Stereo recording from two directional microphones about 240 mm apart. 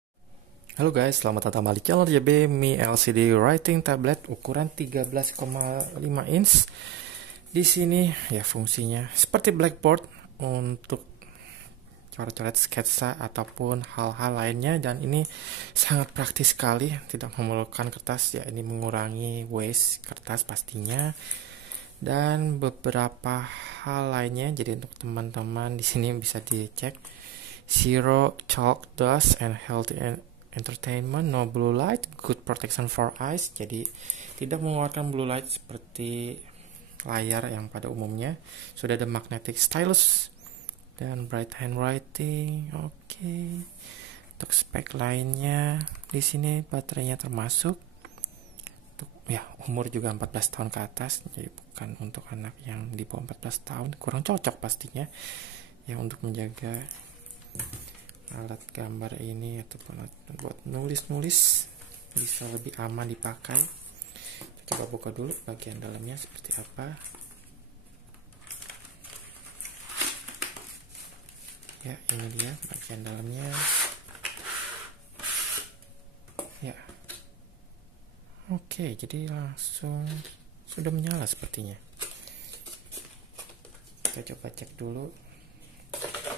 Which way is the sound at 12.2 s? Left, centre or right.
Right.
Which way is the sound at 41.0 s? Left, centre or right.
Right.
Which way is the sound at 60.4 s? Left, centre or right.
Right.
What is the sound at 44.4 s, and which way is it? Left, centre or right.
Speech, right.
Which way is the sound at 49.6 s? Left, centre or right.
Right.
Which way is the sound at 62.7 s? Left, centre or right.
Right.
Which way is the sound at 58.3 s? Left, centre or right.
Right.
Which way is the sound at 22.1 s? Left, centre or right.
Right.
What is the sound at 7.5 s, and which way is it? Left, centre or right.
Speech, right.